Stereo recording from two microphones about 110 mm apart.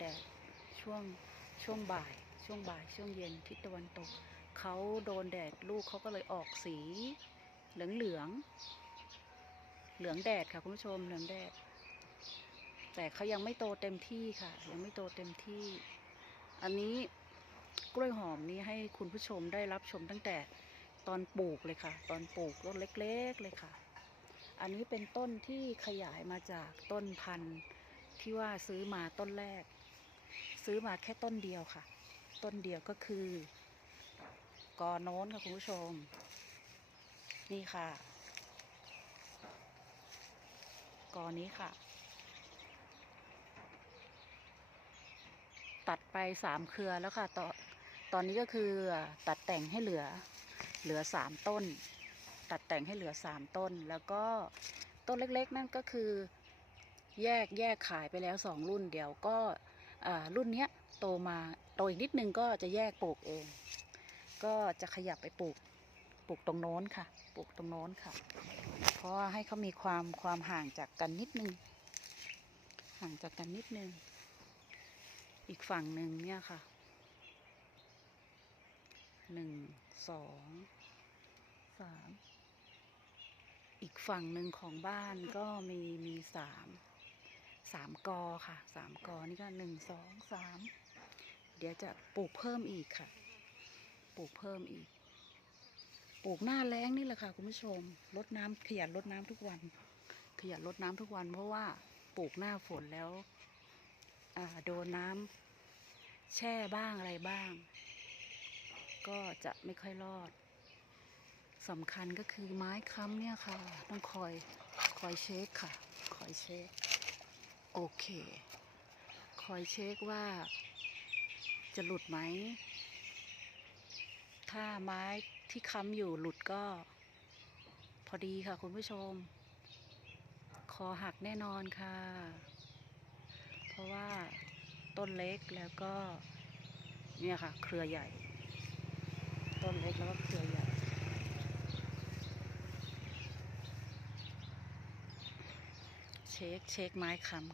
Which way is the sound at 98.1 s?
85° left.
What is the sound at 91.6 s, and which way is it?
Speech, 30° left (ahead or behind).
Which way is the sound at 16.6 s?
15° left (ahead or behind).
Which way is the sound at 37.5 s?
5° right (ahead or behind).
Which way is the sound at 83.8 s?
10° left (ahead or behind).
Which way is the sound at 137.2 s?
10° left (ahead or behind).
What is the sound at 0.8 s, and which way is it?
A woman's voice, 15° left (ahead or behind).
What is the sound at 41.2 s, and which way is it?
Speech, 20° right (ahead or behind).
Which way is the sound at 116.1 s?
20° left (ahead or behind).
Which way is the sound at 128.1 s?
Centre (ahead or behind).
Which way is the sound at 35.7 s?
25° left (ahead or behind).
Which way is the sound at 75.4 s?
10° left (ahead or behind).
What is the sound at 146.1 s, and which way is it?
Speech, 10° left (ahead or behind).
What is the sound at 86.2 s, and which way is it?
Speech, 20° left (ahead or behind).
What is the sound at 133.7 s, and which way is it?
Speech, 15° left (ahead or behind).